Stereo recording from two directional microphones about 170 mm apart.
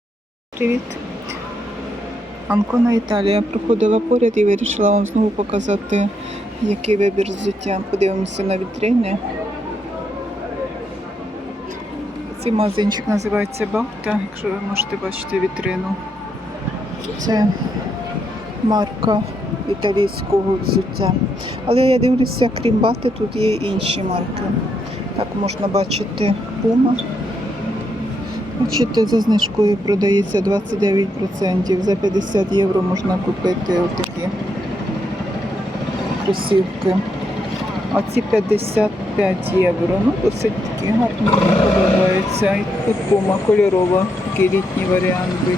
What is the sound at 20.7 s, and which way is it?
Speech, 65° right (ahead or behind).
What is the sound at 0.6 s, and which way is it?
Speech, 10° right (ahead or behind).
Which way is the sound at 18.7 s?
25° right (ahead or behind).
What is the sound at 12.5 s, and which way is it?
Speech, 35° right (ahead or behind).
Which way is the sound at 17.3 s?
20° right (ahead or behind).